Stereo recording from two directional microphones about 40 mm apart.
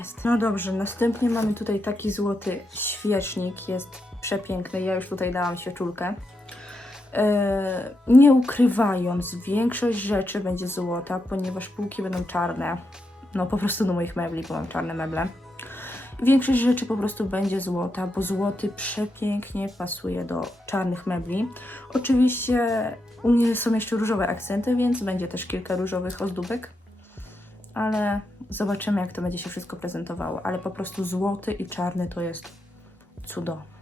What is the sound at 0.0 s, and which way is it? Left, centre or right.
Speech, left.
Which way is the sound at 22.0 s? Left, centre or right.
Left.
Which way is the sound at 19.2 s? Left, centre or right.
Left.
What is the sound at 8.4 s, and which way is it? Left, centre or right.
Speech, left.